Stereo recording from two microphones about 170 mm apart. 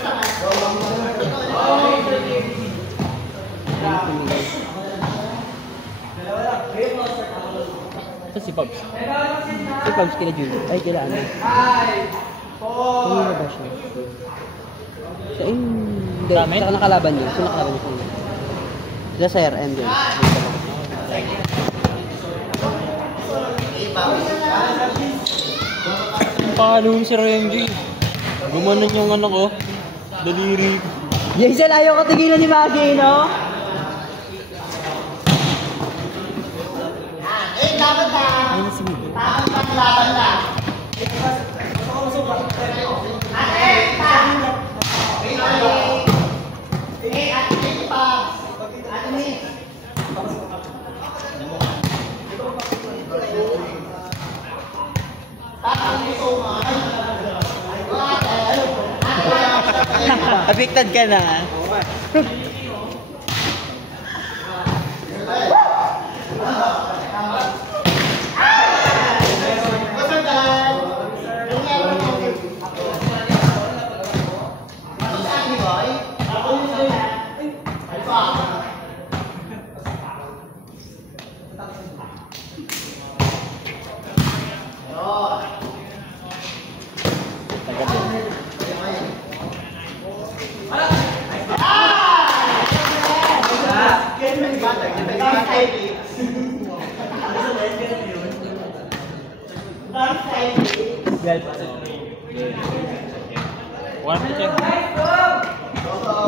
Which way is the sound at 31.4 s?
35° left (ahead or behind).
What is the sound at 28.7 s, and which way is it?
Speech, 35° right (ahead or behind).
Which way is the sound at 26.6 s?
30° right (ahead or behind).